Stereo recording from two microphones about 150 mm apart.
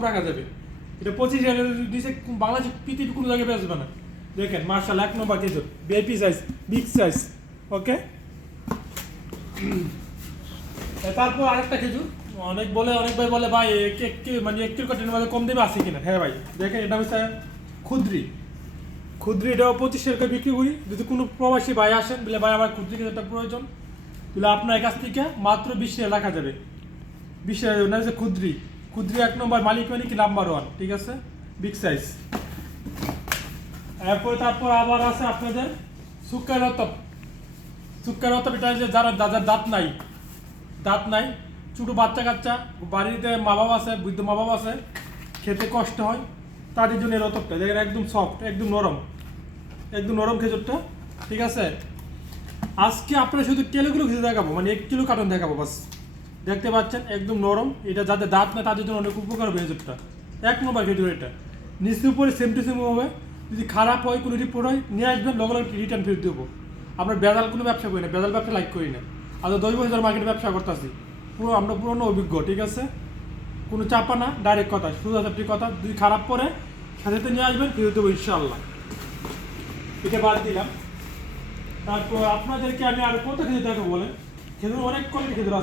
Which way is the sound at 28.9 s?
35° right (ahead or behind).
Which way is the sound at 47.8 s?
35° right (ahead or behind).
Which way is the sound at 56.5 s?
40° right (ahead or behind).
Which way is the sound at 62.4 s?
35° right (ahead or behind).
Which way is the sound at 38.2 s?
40° right (ahead or behind).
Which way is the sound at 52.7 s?
40° right (ahead or behind).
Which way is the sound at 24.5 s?
35° right (ahead or behind).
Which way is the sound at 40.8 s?
40° right (ahead or behind).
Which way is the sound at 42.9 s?
35° right (ahead or behind).